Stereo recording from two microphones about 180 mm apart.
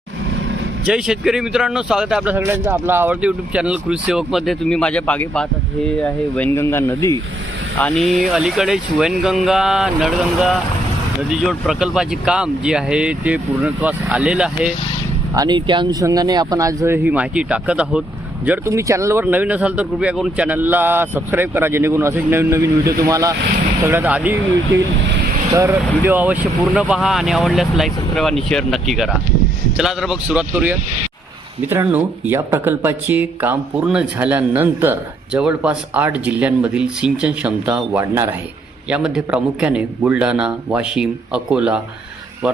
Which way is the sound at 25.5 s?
15° right (ahead or behind).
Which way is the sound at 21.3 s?
10° right (ahead or behind).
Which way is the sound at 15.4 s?
25° right (ahead or behind).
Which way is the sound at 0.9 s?
5° right (ahead or behind).